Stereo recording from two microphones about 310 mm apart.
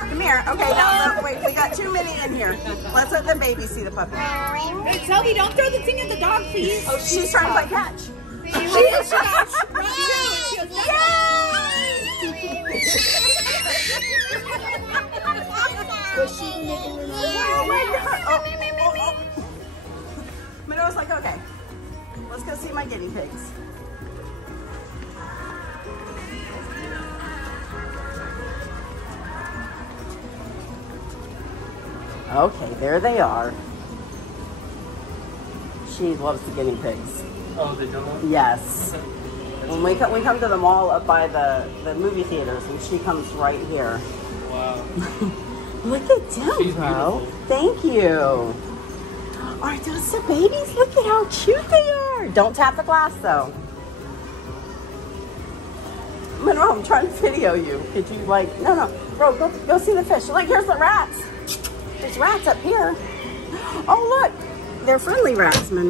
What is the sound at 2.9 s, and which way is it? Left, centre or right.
A woman's voice, centre.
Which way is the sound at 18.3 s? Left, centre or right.
Centre.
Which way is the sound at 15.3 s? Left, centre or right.
Centre.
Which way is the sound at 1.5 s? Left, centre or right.
Centre.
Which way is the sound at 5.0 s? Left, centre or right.
Right.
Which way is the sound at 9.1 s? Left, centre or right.
Centre.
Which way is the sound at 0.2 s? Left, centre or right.
Centre.